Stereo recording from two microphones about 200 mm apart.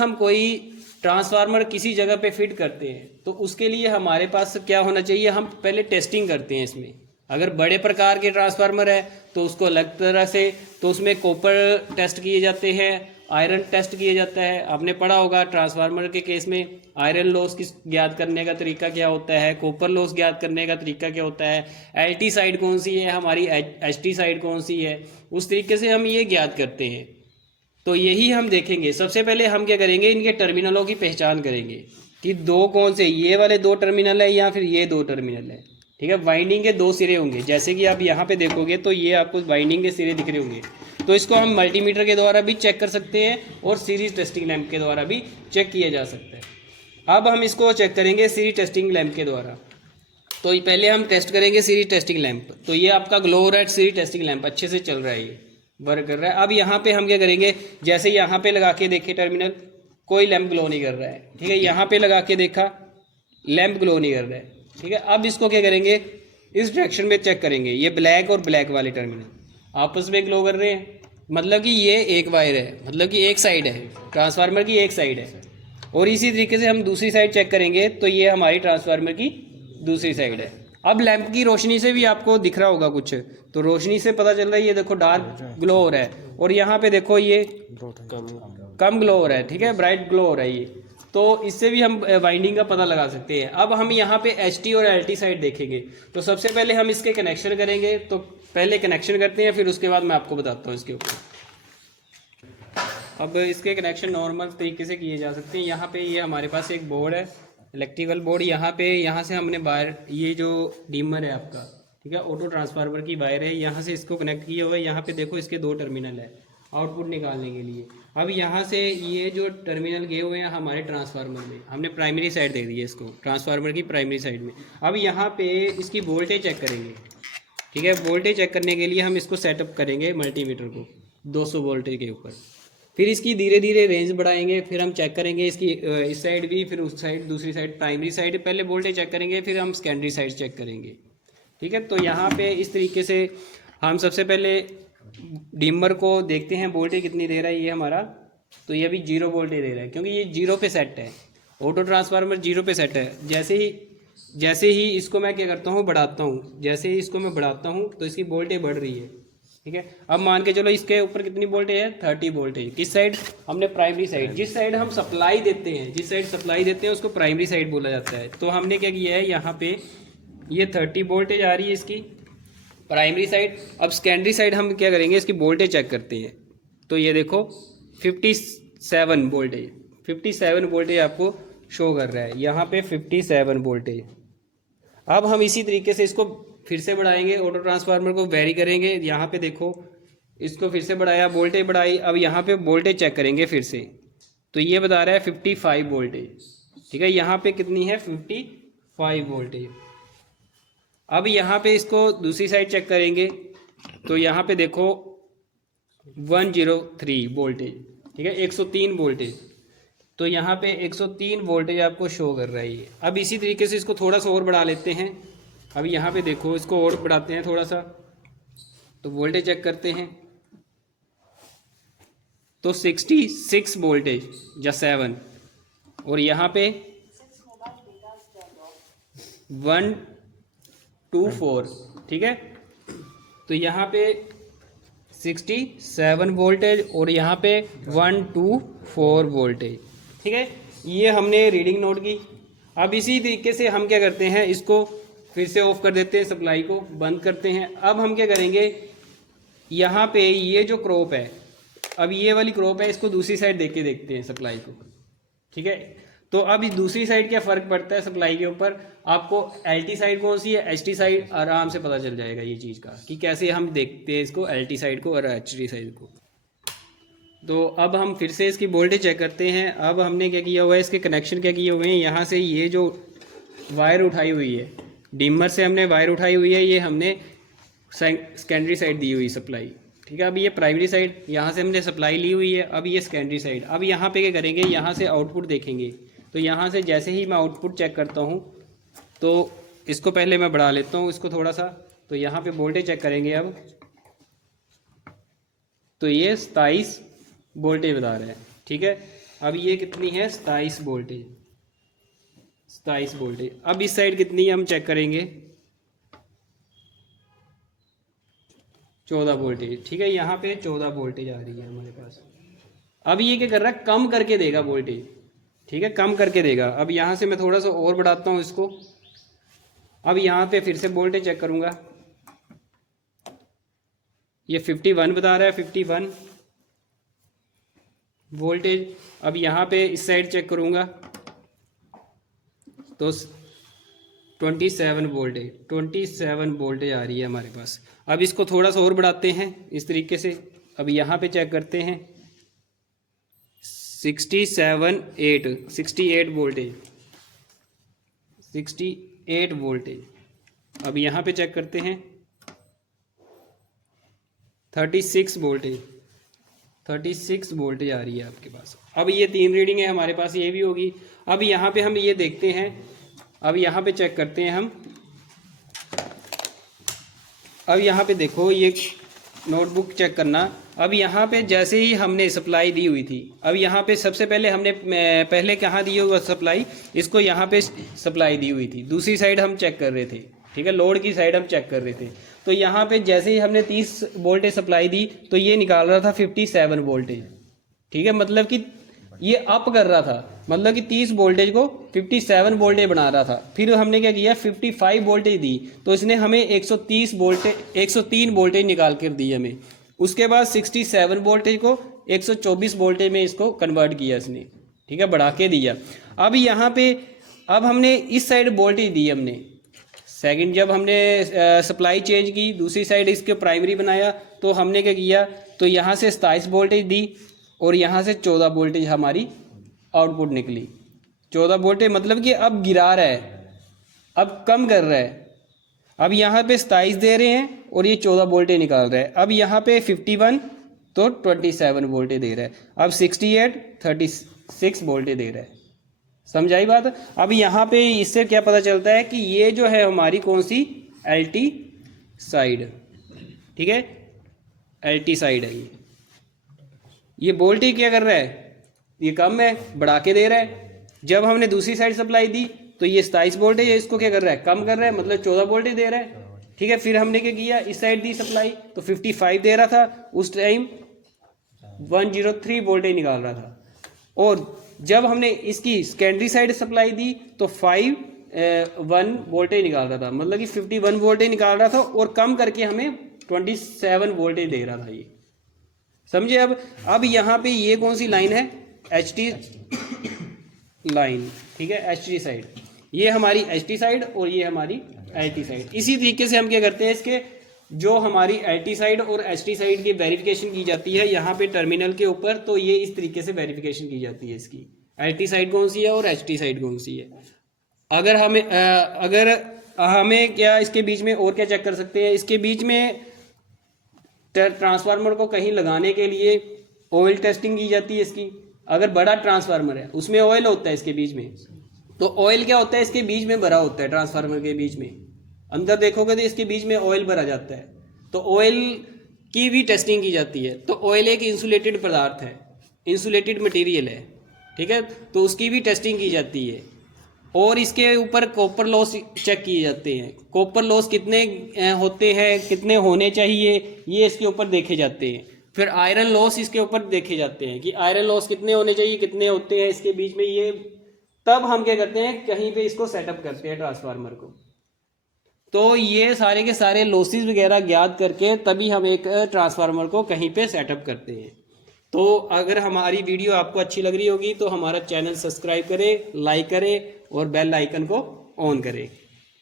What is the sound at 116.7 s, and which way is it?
Speech, 55° right (ahead or behind).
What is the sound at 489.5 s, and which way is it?
A man's voice, 50° right (ahead or behind).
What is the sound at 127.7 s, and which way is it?
Speech, 55° right (ahead or behind).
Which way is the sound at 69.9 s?
60° right (ahead or behind).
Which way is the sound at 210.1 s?
60° right (ahead or behind).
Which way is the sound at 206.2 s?
60° right (ahead or behind).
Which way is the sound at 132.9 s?
50° right (ahead or behind).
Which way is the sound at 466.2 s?
50° right (ahead or behind).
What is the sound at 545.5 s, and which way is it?
A man's voice, 60° right (ahead or behind).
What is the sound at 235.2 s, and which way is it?
Speech, 55° right (ahead or behind).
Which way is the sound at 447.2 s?
55° right (ahead or behind).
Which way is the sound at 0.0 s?
55° right (ahead or behind).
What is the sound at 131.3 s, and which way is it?
Speech, 60° right (ahead or behind).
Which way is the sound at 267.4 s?
60° right (ahead or behind).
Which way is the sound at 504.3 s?
55° right (ahead or behind).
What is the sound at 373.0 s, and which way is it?
A man's voice, 55° right (ahead or behind).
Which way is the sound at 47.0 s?
60° right (ahead or behind).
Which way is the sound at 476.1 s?
55° right (ahead or behind).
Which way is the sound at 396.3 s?
55° right (ahead or behind).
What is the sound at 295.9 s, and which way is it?
Speech, 60° right (ahead or behind).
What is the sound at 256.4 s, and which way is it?
A man's voice, 65° right (ahead or behind).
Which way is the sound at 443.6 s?
55° right (ahead or behind).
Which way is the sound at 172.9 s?
50° right (ahead or behind).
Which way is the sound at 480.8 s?
55° right (ahead or behind).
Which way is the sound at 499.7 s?
55° right (ahead or behind).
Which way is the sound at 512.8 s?
55° right (ahead or behind).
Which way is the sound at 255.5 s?
70° right (ahead or behind).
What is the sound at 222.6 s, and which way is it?
A man's voice, 60° right (ahead or behind).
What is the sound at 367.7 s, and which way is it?
A man's voice, 50° right (ahead or behind).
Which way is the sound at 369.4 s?
60° right (ahead or behind).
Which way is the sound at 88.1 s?
40° left (ahead or behind).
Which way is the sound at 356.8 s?
55° right (ahead or behind).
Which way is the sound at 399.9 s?
55° right (ahead or behind).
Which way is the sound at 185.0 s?
45° right (ahead or behind).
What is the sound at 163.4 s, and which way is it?
Speech, 35° right (ahead or behind).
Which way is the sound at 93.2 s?
55° right (ahead or behind).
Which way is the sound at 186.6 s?
50° right (ahead or behind).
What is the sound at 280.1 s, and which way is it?
Speech, 55° right (ahead or behind).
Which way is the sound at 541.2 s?
15° left (ahead or behind).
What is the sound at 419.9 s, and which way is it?
A man's voice, 55° right (ahead or behind).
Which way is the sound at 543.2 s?
10° right (ahead or behind).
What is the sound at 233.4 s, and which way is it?
Speech, 50° right (ahead or behind).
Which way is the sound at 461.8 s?
50° right (ahead or behind).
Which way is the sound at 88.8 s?
55° right (ahead or behind).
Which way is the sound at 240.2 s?
40° right (ahead or behind).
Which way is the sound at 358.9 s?
50° right (ahead or behind).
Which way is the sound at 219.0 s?
65° right (ahead or behind).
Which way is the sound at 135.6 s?
60° right (ahead or behind).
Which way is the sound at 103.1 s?
55° right (ahead or behind).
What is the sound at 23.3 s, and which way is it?
Speech, 45° right (ahead or behind).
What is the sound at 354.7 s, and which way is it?
Speech, 55° right (ahead or behind).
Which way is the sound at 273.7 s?
60° right (ahead or behind).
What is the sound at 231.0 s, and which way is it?
Speech, 60° right (ahead or behind).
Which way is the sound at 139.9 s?
60° right (ahead or behind).